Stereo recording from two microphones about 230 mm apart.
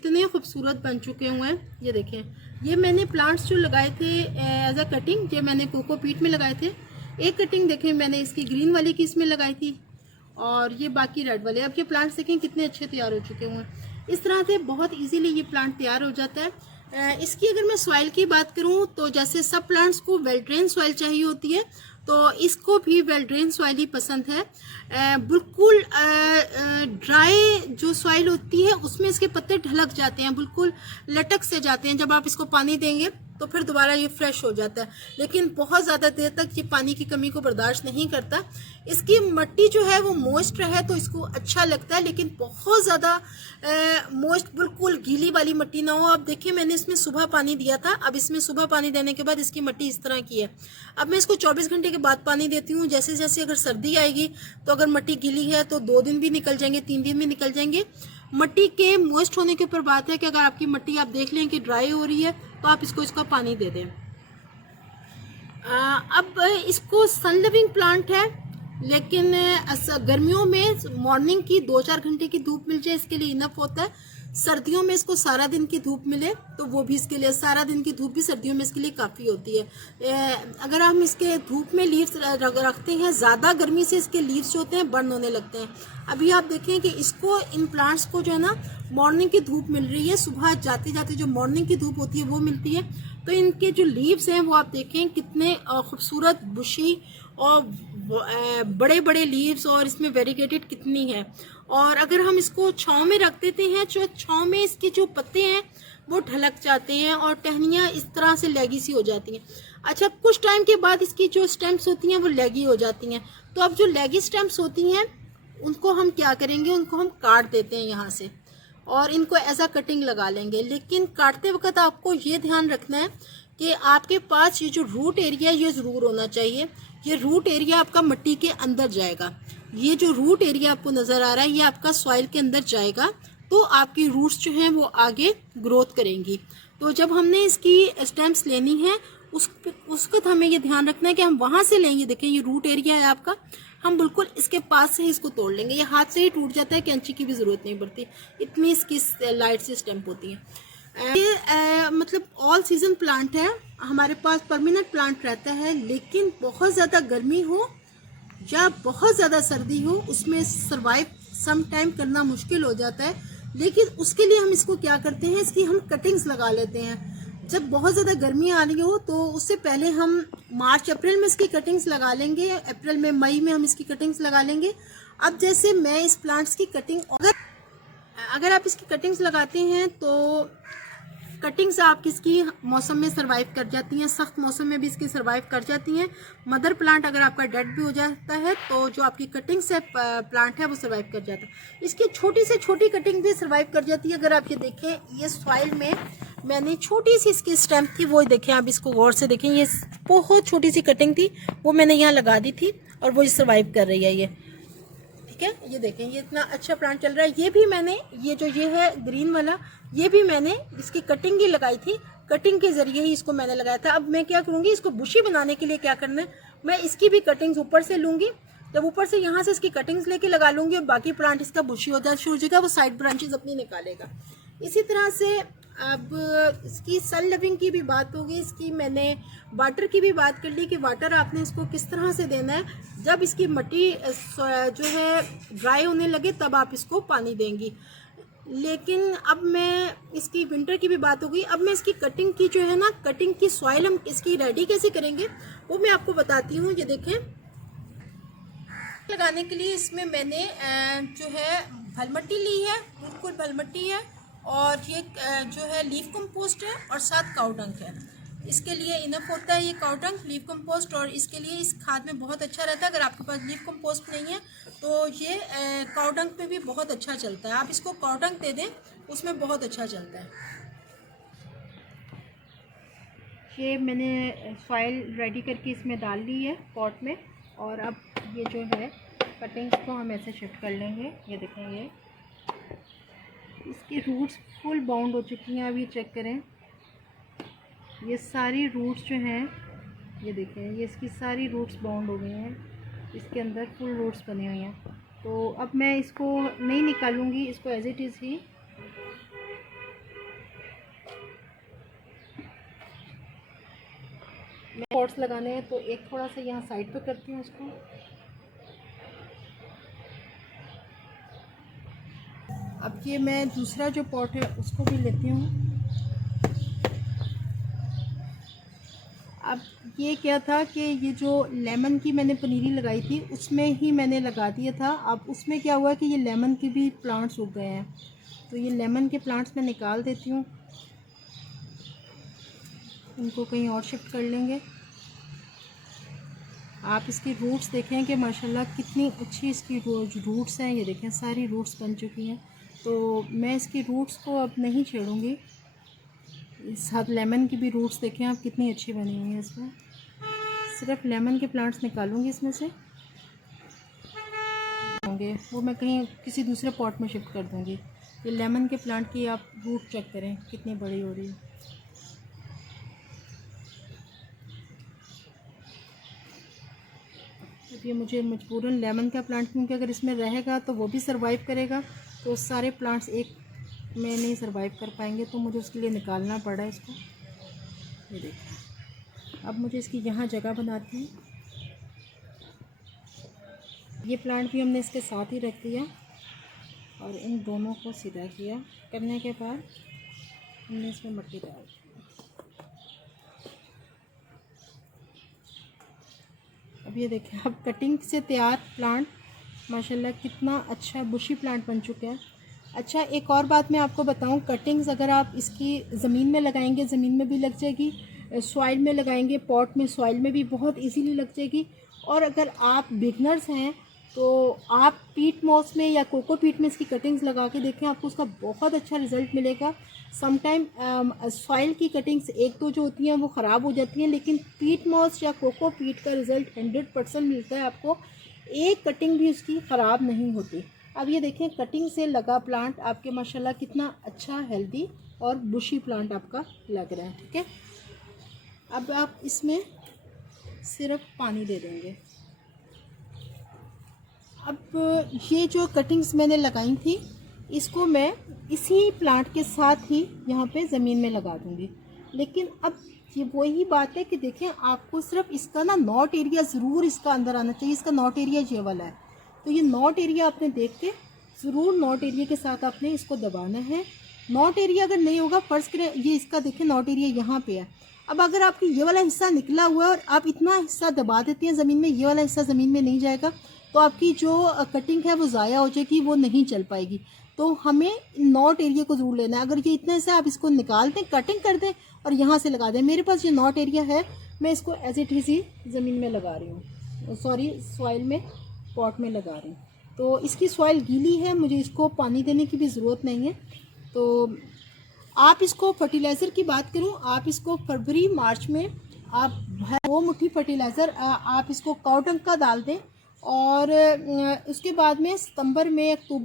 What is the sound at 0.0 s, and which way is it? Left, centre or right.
A woman's voice, right.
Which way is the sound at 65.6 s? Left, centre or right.
Right.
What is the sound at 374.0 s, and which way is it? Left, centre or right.
Speech, left.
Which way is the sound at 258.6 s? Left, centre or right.
Right.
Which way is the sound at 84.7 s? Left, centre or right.
Right.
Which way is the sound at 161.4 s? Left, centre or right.
Right.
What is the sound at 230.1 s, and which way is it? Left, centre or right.
A woman's voice, right.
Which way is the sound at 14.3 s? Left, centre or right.
Right.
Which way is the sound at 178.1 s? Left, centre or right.
Right.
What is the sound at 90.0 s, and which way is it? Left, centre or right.
A woman's voice, right.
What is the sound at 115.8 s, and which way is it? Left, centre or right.
A woman's voice, right.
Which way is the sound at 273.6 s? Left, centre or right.
Left.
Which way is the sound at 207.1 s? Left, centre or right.
Right.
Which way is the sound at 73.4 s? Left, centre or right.
Right.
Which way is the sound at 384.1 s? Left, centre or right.
Left.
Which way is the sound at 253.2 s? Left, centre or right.
Right.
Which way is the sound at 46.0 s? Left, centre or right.
Right.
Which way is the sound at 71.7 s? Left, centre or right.
Right.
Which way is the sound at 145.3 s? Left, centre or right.
Right.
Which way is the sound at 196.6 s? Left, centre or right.
Right.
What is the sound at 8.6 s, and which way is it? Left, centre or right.
A woman's voice, right.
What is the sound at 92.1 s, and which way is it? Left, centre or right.
A woman's voice, right.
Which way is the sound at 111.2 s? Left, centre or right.
Right.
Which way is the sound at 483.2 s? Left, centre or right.
Left.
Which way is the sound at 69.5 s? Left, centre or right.
Right.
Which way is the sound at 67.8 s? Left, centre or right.
Right.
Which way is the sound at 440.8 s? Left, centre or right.
Left.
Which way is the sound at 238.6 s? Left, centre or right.
Right.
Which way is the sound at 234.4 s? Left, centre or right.
Right.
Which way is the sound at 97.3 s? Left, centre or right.
Right.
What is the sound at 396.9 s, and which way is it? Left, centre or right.
Speech, left.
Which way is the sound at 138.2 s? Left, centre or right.
Right.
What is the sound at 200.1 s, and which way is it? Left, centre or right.
Speech, right.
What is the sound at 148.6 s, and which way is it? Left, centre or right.
A woman's voice, right.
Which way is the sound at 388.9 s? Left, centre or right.
Left.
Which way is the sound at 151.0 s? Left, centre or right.
Right.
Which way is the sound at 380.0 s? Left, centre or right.
Centre.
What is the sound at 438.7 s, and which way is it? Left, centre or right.
A woman's voice, left.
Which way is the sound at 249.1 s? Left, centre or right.
Right.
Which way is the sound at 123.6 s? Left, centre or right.
Right.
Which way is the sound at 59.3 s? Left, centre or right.
Right.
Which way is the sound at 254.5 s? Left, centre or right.
Right.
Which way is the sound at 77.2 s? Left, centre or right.
Right.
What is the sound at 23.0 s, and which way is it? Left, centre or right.
A woman's voice, right.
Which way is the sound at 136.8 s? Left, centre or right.
Right.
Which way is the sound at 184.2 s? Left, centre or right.
Right.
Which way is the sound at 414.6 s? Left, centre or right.
Left.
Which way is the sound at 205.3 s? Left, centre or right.
Right.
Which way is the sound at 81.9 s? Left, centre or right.
Right.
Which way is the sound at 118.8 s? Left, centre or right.
Right.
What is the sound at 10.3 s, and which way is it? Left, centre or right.
A woman's voice, right.